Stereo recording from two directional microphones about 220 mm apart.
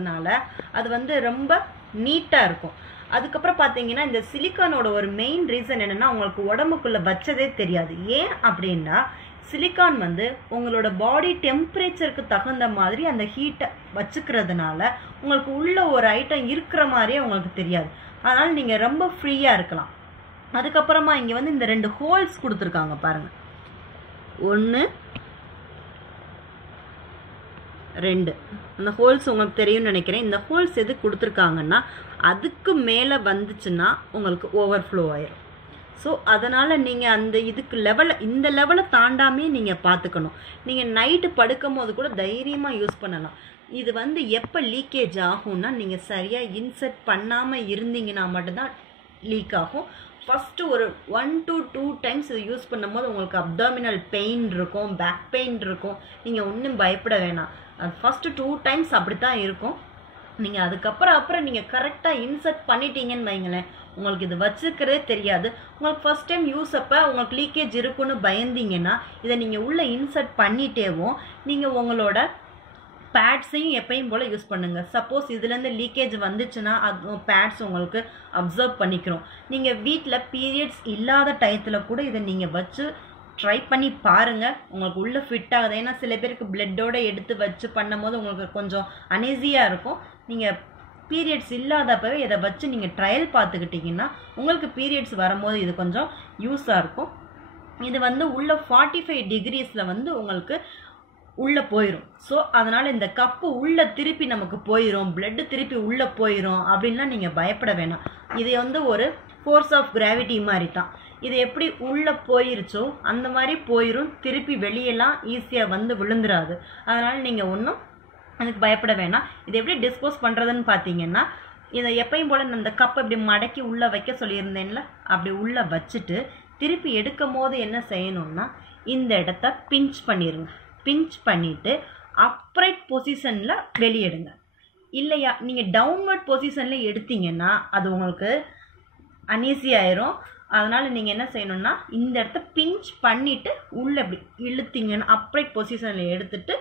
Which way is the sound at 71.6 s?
45° right (ahead or behind).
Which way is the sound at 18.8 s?
35° right (ahead or behind).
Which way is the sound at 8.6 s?
50° right (ahead or behind).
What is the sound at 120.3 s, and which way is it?
Speech, 50° right (ahead or behind).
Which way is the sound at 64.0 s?
45° right (ahead or behind).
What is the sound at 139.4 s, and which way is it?
A woman's voice, 45° right (ahead or behind).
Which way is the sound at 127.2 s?
40° right (ahead or behind).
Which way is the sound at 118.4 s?
40° right (ahead or behind).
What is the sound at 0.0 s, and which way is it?
A woman's voice, 50° right (ahead or behind).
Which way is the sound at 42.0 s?
50° right (ahead or behind).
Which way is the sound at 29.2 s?
60° right (ahead or behind).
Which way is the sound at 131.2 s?
45° right (ahead or behind).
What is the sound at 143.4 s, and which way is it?
A woman's voice, 50° right (ahead or behind).